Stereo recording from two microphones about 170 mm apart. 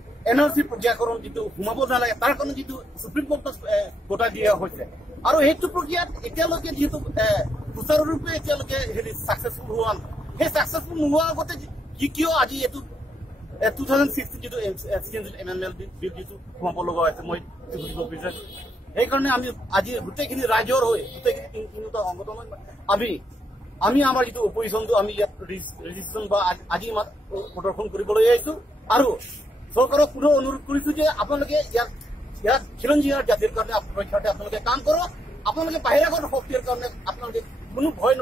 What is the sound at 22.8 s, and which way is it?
A man's voice, 10° left (ahead or behind).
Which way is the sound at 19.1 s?
10° left (ahead or behind).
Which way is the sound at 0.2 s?
Centre (ahead or behind).